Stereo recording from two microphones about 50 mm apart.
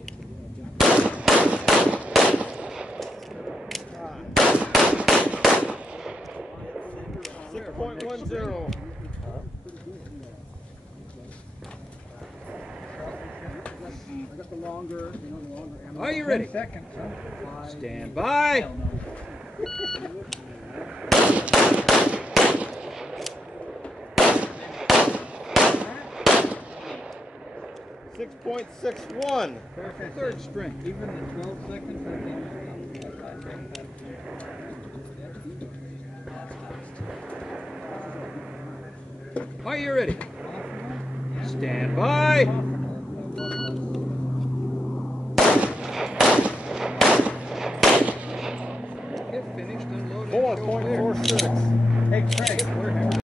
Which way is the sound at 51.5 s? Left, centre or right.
Centre.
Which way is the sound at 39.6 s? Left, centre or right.
Centre.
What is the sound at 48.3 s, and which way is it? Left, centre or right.
Gunshot, centre.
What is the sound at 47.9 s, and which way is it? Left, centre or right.
Gunshot, right.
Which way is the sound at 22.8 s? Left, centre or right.
Centre.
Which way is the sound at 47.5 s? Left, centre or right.
Centre.